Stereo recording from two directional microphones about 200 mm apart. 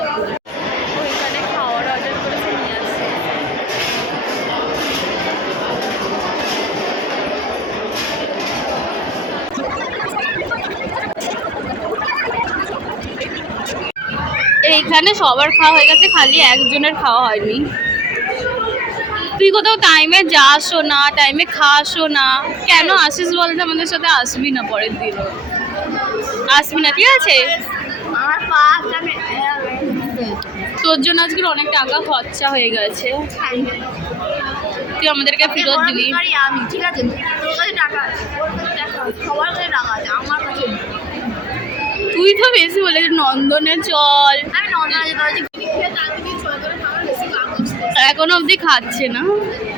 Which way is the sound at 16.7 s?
Centre (ahead or behind).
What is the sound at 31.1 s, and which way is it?
A woman's voice, 20° left (ahead or behind).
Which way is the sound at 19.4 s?
Centre (ahead or behind).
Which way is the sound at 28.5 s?
5° right (ahead or behind).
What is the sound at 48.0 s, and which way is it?
A woman's voice, centre (ahead or behind).